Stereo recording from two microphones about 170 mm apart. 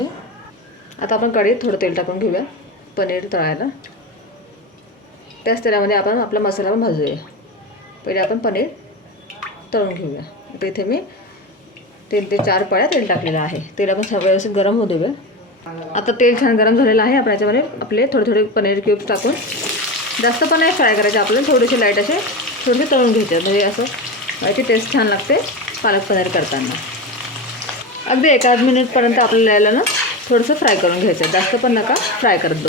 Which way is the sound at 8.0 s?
60° left (ahead or behind).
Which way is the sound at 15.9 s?
45° left (ahead or behind).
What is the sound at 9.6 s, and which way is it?
A woman's voice, 65° left (ahead or behind).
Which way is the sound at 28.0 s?
45° left (ahead or behind).